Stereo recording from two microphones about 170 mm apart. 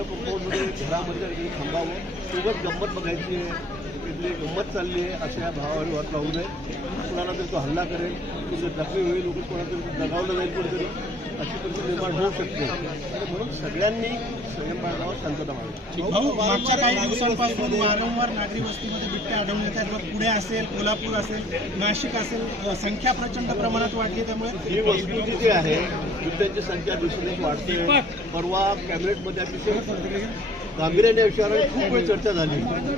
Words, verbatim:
घरामध्ये थांबावं, सोबत गंमत बघायची आहे, इथली गंमत चालली आहे अशा या भावावर वाट लावू नये. कोणाला तरी तो हल्ला करेल, तो जखमी होईल, लोक कोणाला तरी दगावलं जाईल, कुठेतरी अशी परिस्थिती निर्माण होऊ शकते. आणि म्हणून सगळ्यांनी संयम बाळगावा, शांतता बाळगावी. मागच्या काही दिवसांपासून वारंवार नागरी वस्तीमध्ये बिबट्या आढळून येतात. पुणे असेल, कोल्हापूर असेल, नाशिक असेल, संख्या प्रचंड प्रमाणात वाढली. त्यामुळे ही वस्तुस्थिती जी आहे, बिबट्यांची संख्या दिवसेंदिवस वाढते. परवा कॅबिनेटमध्ये अतिशय गांभीर्याने विषयावर खूप वेळ चर्चा झाली.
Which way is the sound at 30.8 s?
20° right (ahead or behind).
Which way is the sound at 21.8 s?
40° right (ahead or behind).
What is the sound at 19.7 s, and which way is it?
Speech, 40° right (ahead or behind).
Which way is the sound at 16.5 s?
40° right (ahead or behind).